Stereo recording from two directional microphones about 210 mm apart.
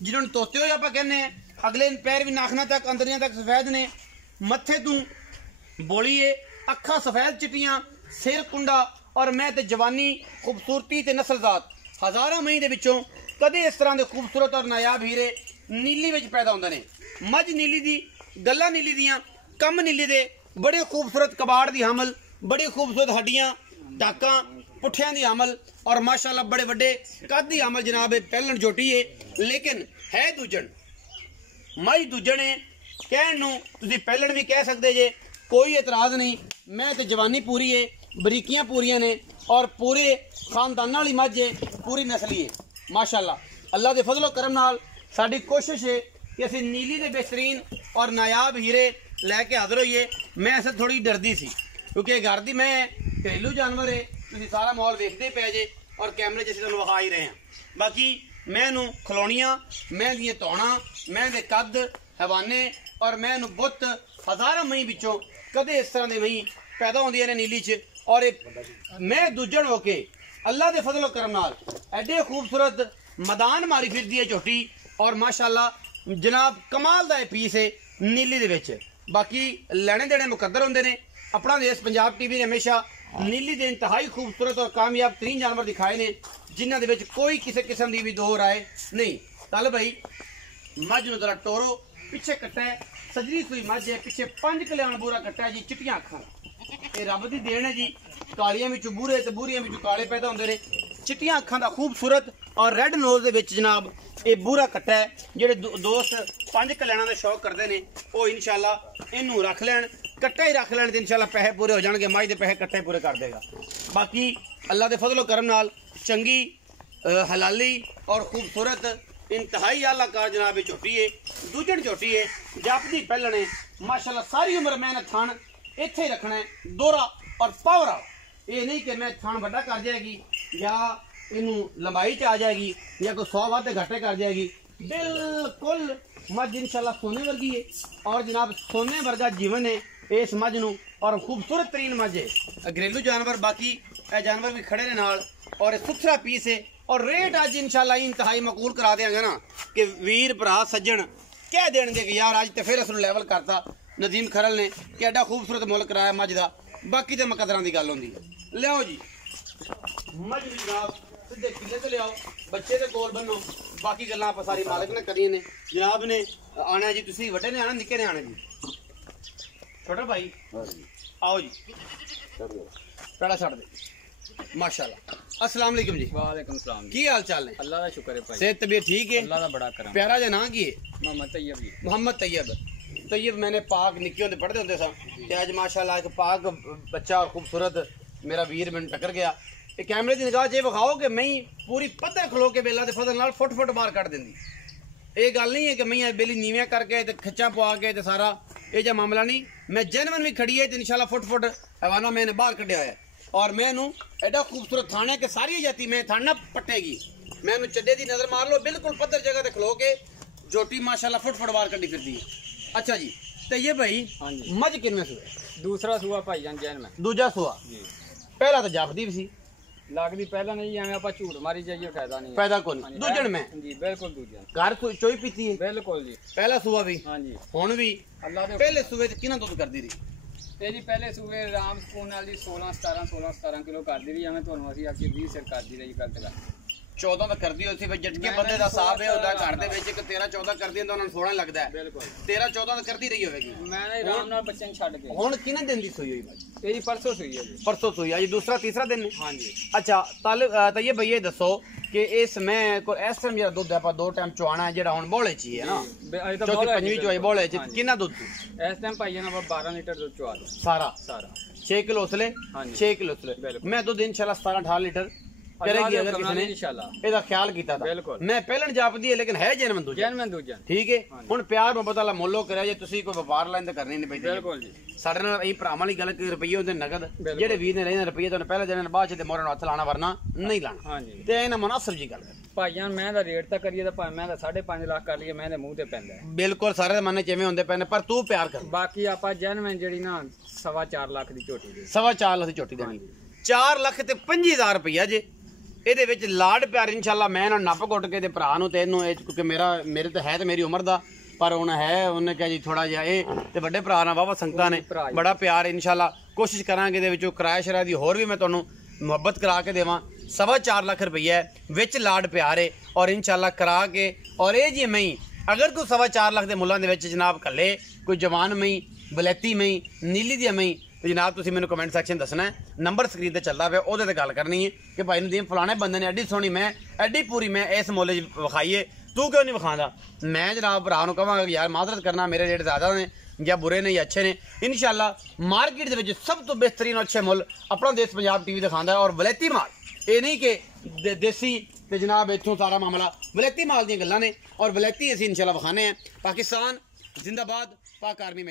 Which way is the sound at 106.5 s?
50° right (ahead or behind).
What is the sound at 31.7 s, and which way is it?
A man's voice, 45° left (ahead or behind).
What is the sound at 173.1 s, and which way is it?
Speech, 45° left (ahead or behind).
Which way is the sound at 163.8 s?
Centre (ahead or behind).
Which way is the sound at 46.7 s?
50° right (ahead or behind).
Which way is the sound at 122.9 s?
30° right (ahead or behind).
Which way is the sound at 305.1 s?
5° left (ahead or behind).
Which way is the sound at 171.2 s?
45° left (ahead or behind).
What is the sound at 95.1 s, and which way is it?
A man's voice, 45° right (ahead or behind).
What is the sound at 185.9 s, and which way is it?
A man's voice, 30° left (ahead or behind).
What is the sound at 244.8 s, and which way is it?
Speech, 20° left (ahead or behind).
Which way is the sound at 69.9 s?
40° right (ahead or behind).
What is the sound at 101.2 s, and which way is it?
Speech, 15° right (ahead or behind).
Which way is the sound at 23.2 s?
35° left (ahead or behind).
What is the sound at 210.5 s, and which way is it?
Speech, 55° left (ahead or behind).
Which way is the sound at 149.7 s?
35° right (ahead or behind).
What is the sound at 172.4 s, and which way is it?
Speech, 20° left (ahead or behind).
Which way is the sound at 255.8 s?
5° right (ahead or behind).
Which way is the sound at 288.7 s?
10° right (ahead or behind).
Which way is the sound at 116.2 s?
45° right (ahead or behind).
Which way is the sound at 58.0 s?
40° right (ahead or behind).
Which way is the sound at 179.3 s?
50° left (ahead or behind).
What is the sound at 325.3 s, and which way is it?
Speech, centre (ahead or behind).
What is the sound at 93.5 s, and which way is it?
A man's voice, 45° right (ahead or behind).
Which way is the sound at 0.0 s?
60° right (ahead or behind).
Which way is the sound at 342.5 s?
35° left (ahead or behind).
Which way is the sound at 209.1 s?
50° left (ahead or behind).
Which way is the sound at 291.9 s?
Centre (ahead or behind).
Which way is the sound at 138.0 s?
25° right (ahead or behind).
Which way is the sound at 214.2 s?
30° left (ahead or behind).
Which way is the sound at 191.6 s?
35° left (ahead or behind).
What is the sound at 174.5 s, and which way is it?
Speech, 50° left (ahead or behind).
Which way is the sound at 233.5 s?
45° left (ahead or behind).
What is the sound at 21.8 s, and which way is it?
A man's voice, 5° left (ahead or behind).